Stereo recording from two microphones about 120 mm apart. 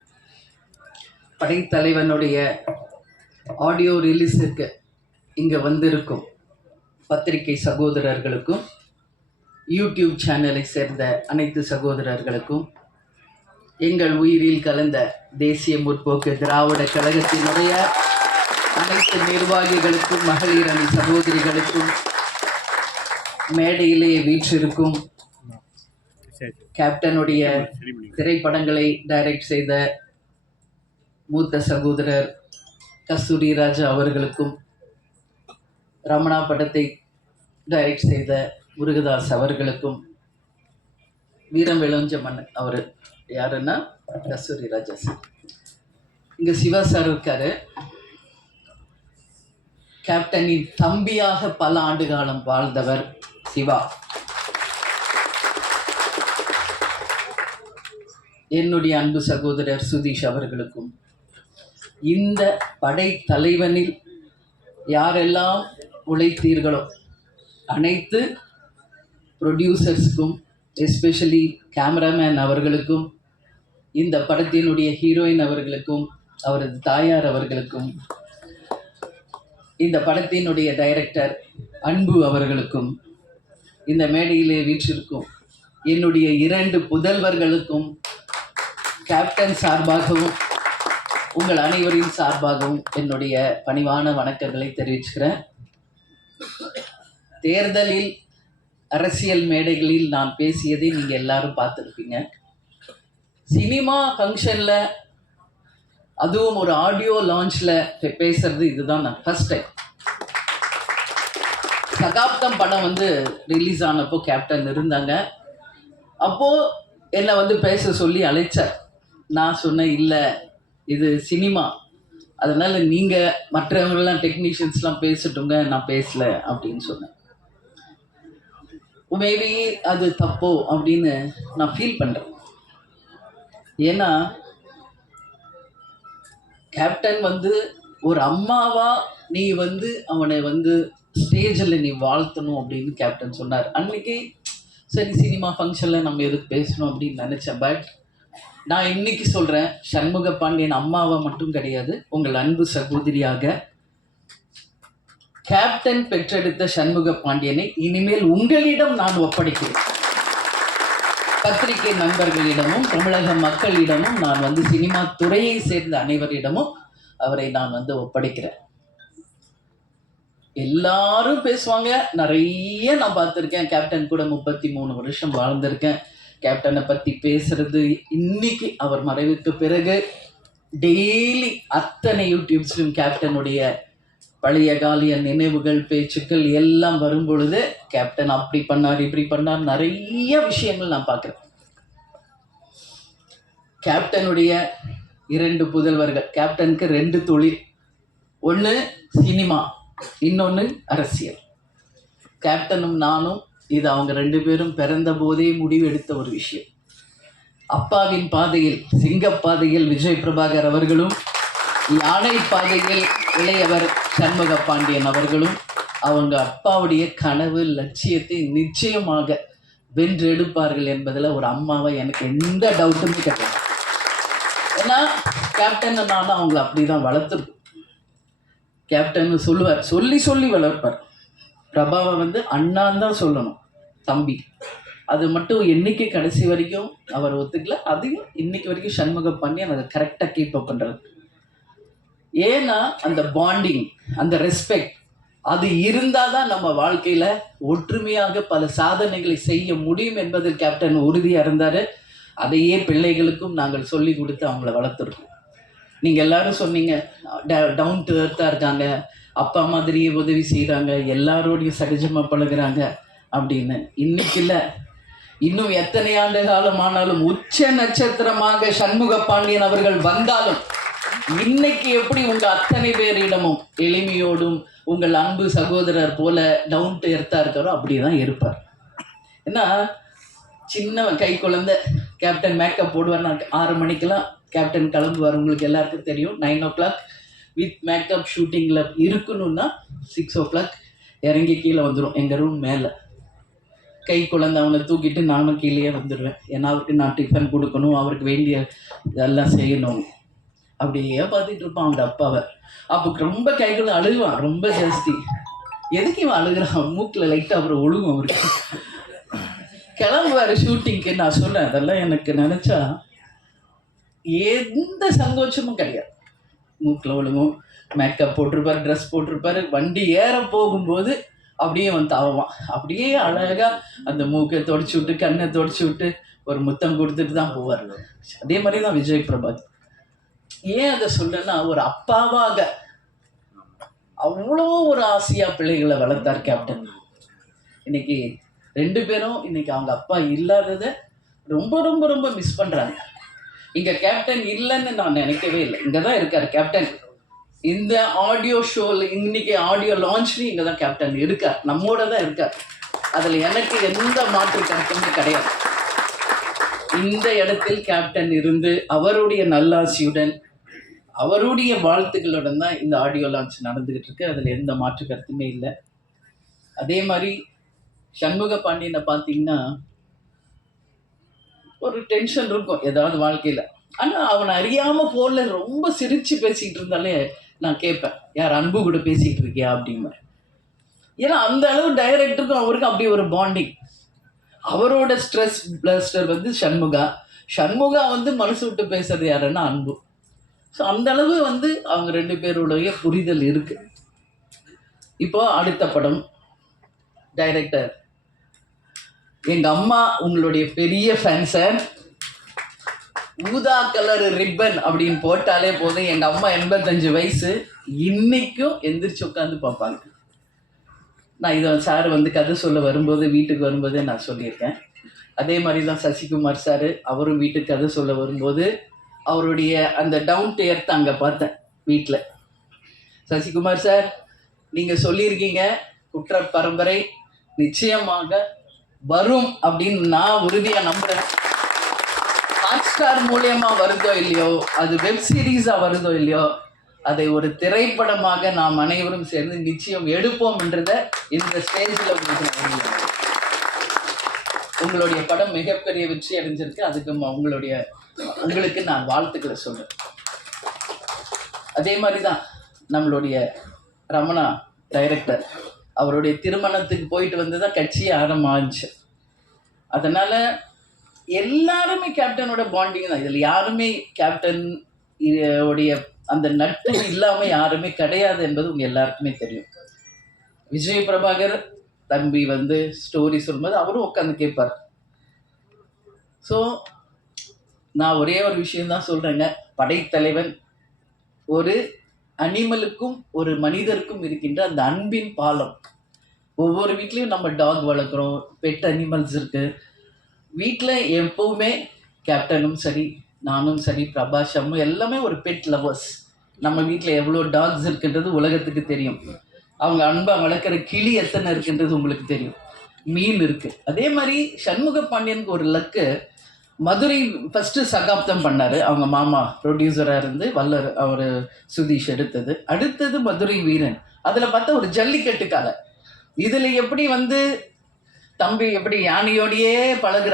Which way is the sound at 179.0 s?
40° left (ahead or behind).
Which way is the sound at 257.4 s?
40° left (ahead or behind).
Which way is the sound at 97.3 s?
35° left (ahead or behind).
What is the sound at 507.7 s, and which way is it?
Speech, 40° left (ahead or behind).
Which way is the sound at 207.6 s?
35° left (ahead or behind).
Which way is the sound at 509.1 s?
30° left (ahead or behind).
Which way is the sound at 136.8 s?
40° left (ahead or behind).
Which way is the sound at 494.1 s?
35° left (ahead or behind).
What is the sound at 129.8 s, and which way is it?
Speech, 35° left (ahead or behind).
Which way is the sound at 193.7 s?
35° left (ahead or behind).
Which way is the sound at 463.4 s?
40° left (ahead or behind).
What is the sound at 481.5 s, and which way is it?
Speech, 35° left (ahead or behind).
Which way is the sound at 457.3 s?
40° left (ahead or behind).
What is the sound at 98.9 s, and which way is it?
A man's voice, 35° left (ahead or behind).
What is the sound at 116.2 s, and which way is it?
A man's voice, 40° left (ahead or behind).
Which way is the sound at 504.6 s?
40° left (ahead or behind).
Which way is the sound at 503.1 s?
20° left (ahead or behind).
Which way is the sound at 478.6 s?
35° left (ahead or behind).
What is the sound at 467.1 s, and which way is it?
Speech, 35° left (ahead or behind).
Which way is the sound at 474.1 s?
35° left (ahead or behind).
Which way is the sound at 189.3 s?
35° left (ahead or behind).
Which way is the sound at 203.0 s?
35° left (ahead or behind).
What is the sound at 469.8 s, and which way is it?
Music, 25° left (ahead or behind).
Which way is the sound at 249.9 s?
35° left (ahead or behind).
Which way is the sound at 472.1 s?
40° left (ahead or behind).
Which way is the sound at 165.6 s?
40° left (ahead or behind).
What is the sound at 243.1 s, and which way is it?
Speech, 40° left (ahead or behind).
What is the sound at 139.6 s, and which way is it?
Speech, 40° left (ahead or behind).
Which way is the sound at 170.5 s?
40° left (ahead or behind).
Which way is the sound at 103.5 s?
40° left (ahead or behind).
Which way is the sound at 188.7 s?
35° left (ahead or behind).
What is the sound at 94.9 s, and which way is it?
A man's voice, 30° left (ahead or behind).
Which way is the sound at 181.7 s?
40° left (ahead or behind).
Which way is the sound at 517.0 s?
40° left (ahead or behind).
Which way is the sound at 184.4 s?
35° left (ahead or behind).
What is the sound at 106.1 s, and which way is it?
A man's voice, 40° left (ahead or behind).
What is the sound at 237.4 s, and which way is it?
Speech, 35° left (ahead or behind).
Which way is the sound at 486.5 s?
40° left (ahead or behind).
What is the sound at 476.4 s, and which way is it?
Speech, 40° left (ahead or behind).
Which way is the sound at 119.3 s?
40° left (ahead or behind).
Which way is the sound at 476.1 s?
15° left (ahead or behind).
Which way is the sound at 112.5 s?
60° left (ahead or behind).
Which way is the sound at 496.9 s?
40° left (ahead or behind).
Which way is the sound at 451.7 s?
40° left (ahead or behind).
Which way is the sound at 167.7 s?
35° left (ahead or behind).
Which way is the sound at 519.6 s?
40° left (ahead or behind).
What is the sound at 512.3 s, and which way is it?
Speech, 35° left (ahead or behind).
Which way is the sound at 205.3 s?
40° left (ahead or behind).